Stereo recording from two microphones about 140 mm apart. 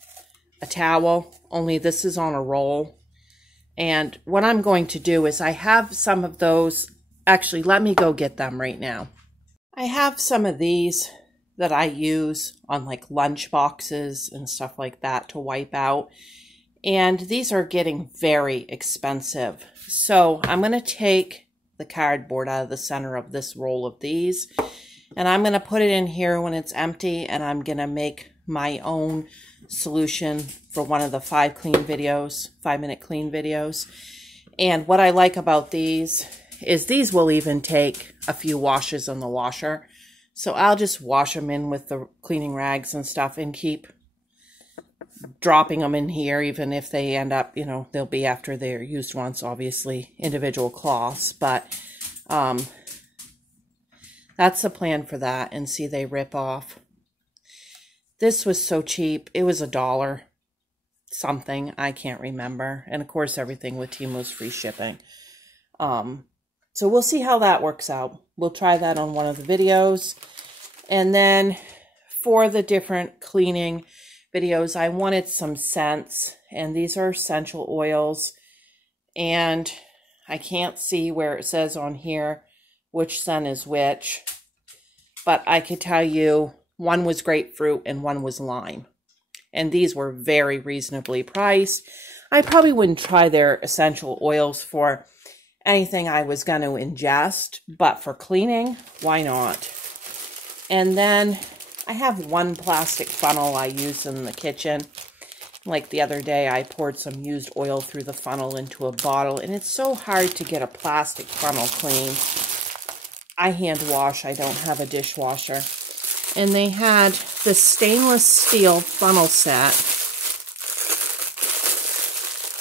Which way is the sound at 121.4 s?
10° right (ahead or behind).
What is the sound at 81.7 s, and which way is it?
Speech, 10° right (ahead or behind).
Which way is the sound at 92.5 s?
35° right (ahead or behind).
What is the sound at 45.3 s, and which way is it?
Speech, 10° right (ahead or behind).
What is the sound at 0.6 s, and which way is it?
Speech, 5° right (ahead or behind).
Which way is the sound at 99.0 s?
55° right (ahead or behind).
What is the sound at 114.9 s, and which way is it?
Speech, 40° right (ahead or behind).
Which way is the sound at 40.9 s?
Centre (ahead or behind).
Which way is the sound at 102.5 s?
15° right (ahead or behind).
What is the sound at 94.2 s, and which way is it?
Speech, 5° left (ahead or behind).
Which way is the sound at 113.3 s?
15° right (ahead or behind).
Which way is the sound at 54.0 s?
10° right (ahead or behind).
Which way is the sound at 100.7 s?
35° right (ahead or behind).